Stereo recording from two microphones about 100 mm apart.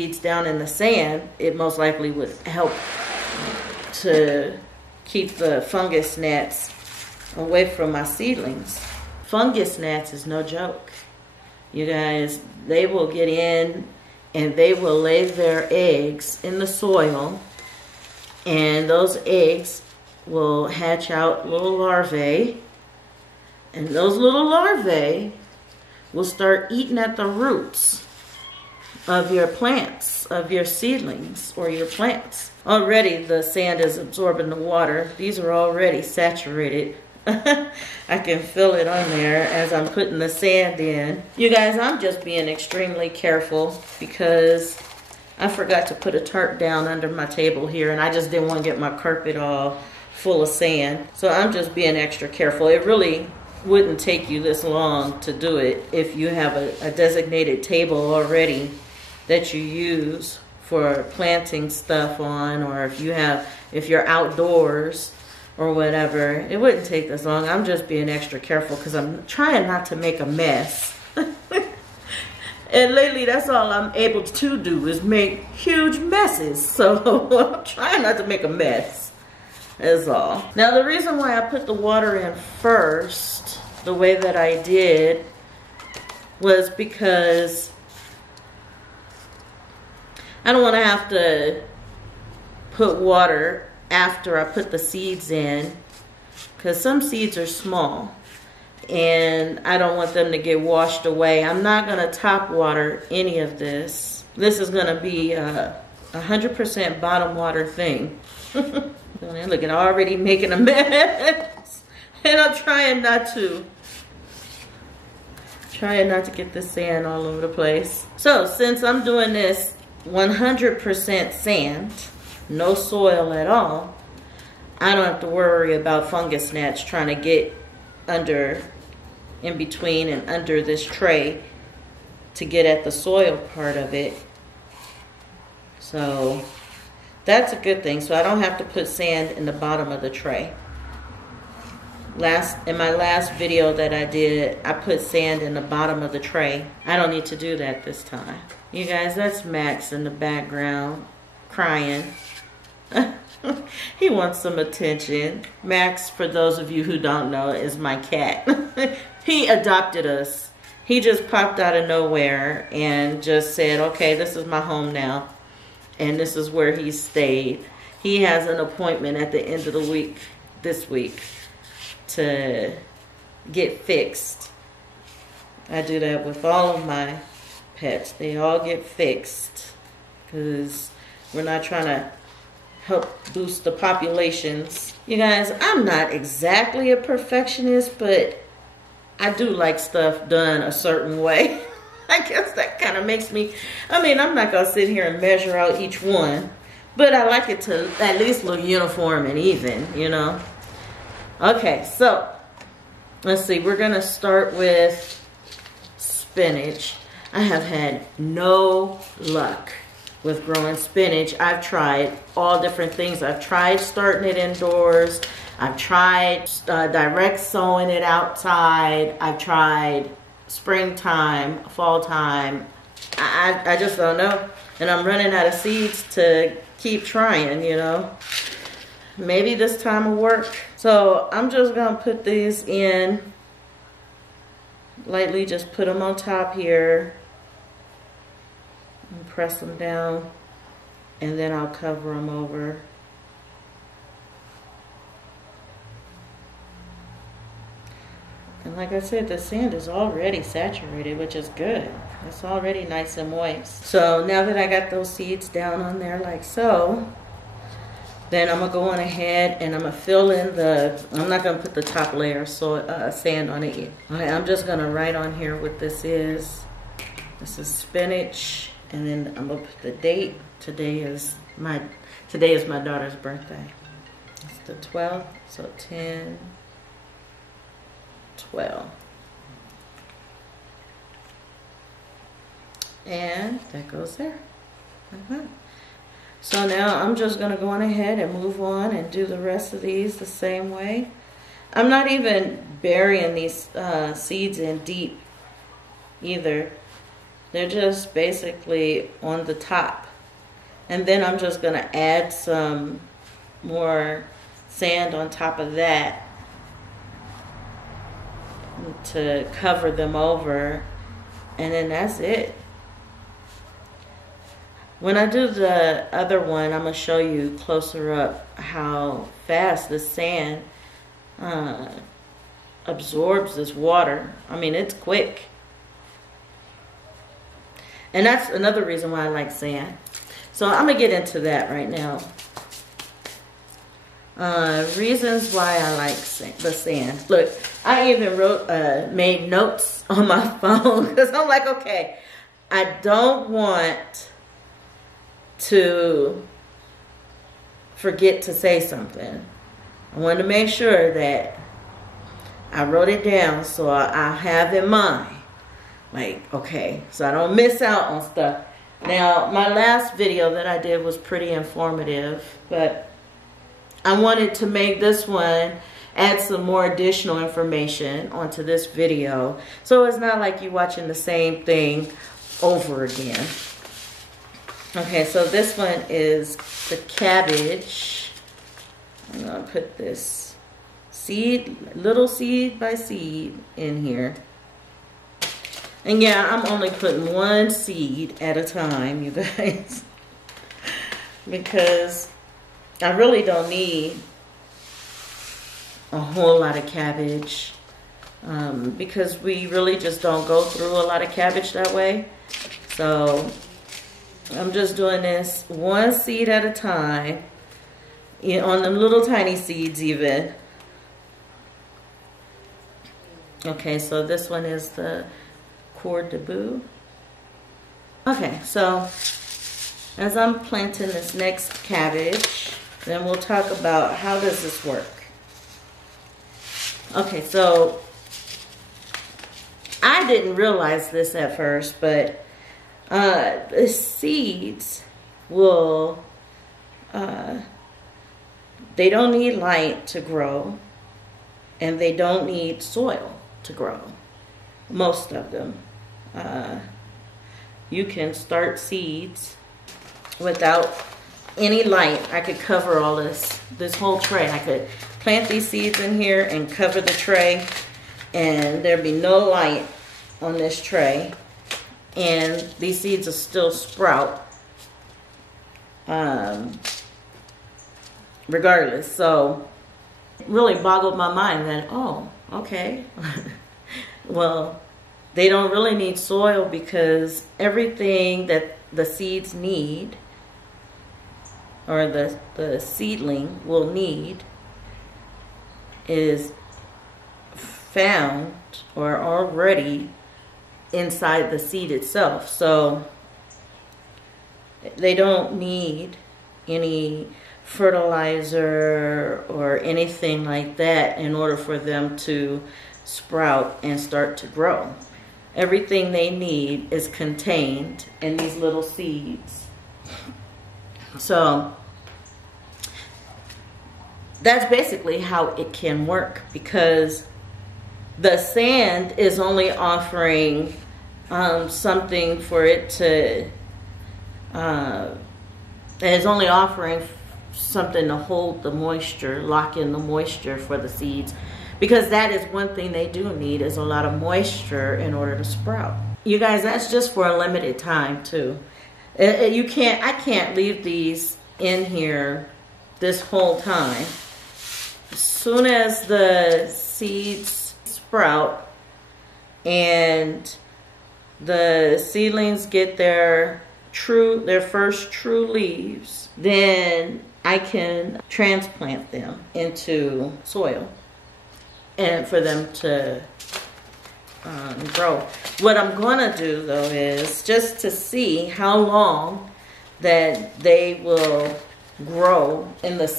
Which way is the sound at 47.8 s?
5° left (ahead or behind).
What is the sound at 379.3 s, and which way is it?
Speech, 10° left (ahead or behind).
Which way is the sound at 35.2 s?
5° left (ahead or behind).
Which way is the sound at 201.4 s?
5° left (ahead or behind).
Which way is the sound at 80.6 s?
15° left (ahead or behind).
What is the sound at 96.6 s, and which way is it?
Speech, centre (ahead or behind).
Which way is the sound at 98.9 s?
Centre (ahead or behind).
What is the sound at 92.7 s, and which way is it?
Speech, centre (ahead or behind).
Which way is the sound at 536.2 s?
5° left (ahead or behind).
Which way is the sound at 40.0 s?
5° left (ahead or behind).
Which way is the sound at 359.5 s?
Centre (ahead or behind).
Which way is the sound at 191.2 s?
5° left (ahead or behind).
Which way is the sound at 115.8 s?
5° left (ahead or behind).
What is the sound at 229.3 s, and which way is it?
Speech, 5° left (ahead or behind).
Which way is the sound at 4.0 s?
15° right (ahead or behind).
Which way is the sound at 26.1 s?
Centre (ahead or behind).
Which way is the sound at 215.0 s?
5° left (ahead or behind).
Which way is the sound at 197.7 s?
15° right (ahead or behind).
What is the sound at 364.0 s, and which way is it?
A woman's voice, centre (ahead or behind).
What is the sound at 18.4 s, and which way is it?
Speech, 5° left (ahead or behind).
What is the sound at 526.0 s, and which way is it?
A woman's voice, centre (ahead or behind).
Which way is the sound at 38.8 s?
15° right (ahead or behind).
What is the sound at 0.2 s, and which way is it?
Speech, centre (ahead or behind).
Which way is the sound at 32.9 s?
5° left (ahead or behind).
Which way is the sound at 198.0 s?
5° left (ahead or behind).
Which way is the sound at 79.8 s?
5° left (ahead or behind).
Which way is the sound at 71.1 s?
10° left (ahead or behind).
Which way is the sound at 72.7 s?
10° left (ahead or behind).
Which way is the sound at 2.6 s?
15° right (ahead or behind).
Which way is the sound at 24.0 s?
Centre (ahead or behind).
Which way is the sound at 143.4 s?
Centre (ahead or behind).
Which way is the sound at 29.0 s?
Centre (ahead or behind).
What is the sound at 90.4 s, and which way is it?
Speech, 5° left (ahead or behind).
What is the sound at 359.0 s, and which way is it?
Speech, 15° right (ahead or behind).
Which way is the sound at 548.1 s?
Centre (ahead or behind).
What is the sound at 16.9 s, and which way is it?
Speech, 10° right (ahead or behind).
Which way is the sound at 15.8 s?
5° left (ahead or behind).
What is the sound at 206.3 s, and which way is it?
Speech, 5° left (ahead or behind).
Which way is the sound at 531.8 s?
Centre (ahead or behind).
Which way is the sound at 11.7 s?
5° right (ahead or behind).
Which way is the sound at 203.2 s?
5° left (ahead or behind).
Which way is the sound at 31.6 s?
10° right (ahead or behind).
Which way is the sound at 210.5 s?
10° left (ahead or behind).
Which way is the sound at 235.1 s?
Centre (ahead or behind).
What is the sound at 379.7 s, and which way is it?
A woman's voice, centre (ahead or behind).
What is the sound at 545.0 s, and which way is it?
Speech, 10° left (ahead or behind).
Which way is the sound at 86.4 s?
5° left (ahead or behind).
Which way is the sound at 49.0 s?
Centre (ahead or behind).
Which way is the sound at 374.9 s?
Centre (ahead or behind).